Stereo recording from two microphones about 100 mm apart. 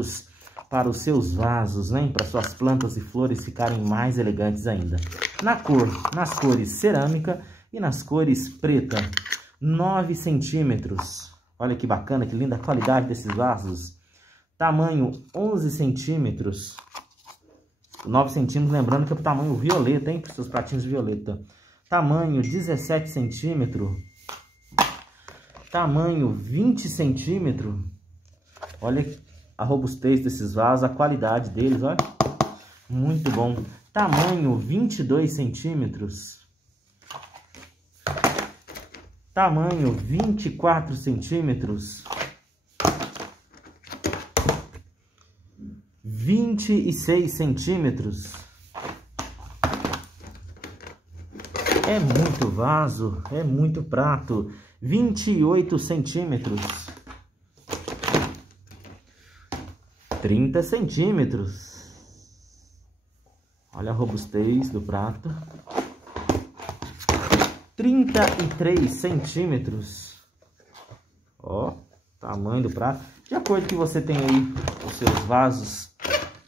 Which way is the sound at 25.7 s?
30° right (ahead or behind).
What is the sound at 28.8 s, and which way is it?
Speech, 25° right (ahead or behind).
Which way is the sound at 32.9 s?
25° right (ahead or behind).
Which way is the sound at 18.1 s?
35° right (ahead or behind).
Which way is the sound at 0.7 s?
25° right (ahead or behind).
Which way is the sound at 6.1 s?
20° right (ahead or behind).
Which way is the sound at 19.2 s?
25° right (ahead or behind).